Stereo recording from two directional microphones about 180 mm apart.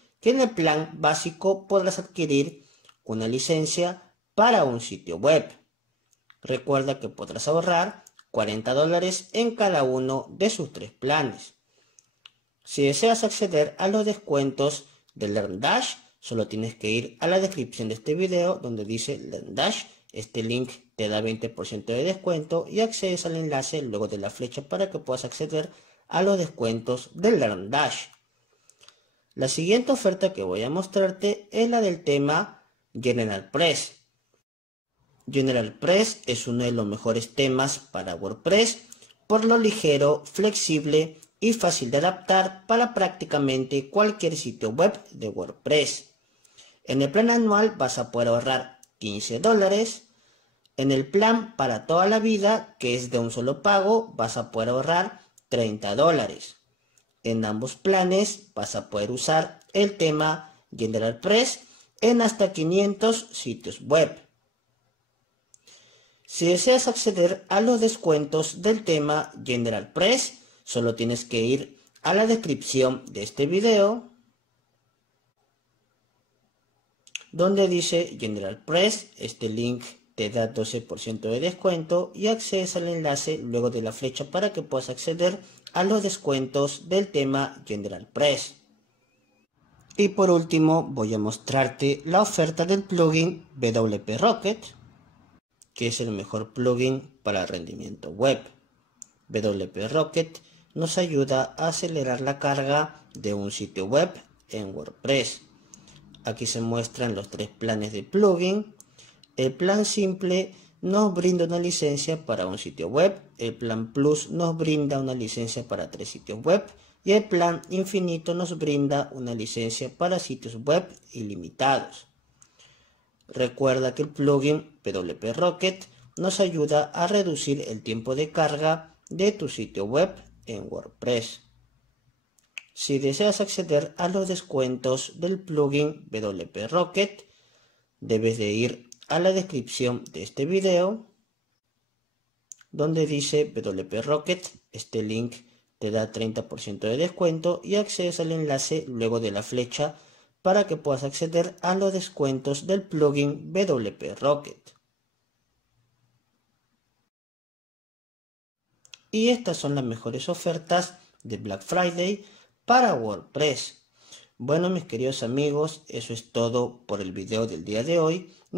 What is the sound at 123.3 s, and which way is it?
Speech, 35° right (ahead or behind).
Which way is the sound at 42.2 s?
40° right (ahead or behind).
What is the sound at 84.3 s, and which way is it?
Speech, 35° right (ahead or behind).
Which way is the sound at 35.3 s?
40° right (ahead or behind).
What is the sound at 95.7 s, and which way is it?
Speech, 40° right (ahead or behind).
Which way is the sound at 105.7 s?
40° right (ahead or behind).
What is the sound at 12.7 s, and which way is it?
Speech, 35° right (ahead or behind).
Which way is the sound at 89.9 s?
35° right (ahead or behind).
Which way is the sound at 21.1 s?
35° right (ahead or behind).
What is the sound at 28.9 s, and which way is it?
Speech, 40° right (ahead or behind).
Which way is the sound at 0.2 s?
35° right (ahead or behind).